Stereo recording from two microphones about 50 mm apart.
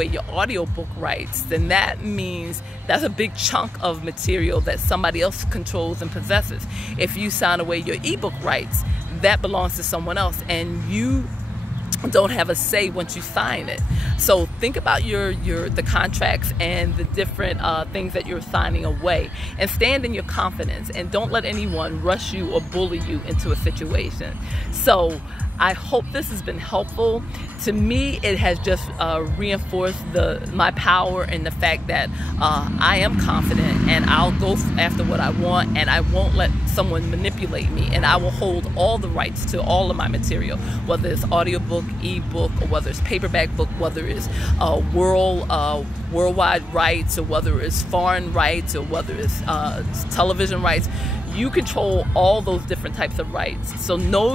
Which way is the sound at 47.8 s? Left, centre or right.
Centre.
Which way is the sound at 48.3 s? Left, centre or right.
Centre.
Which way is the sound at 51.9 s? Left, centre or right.
Centre.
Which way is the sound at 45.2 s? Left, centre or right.
Centre.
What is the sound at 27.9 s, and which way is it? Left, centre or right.
Speech, centre.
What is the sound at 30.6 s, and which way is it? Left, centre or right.
Speech, centre.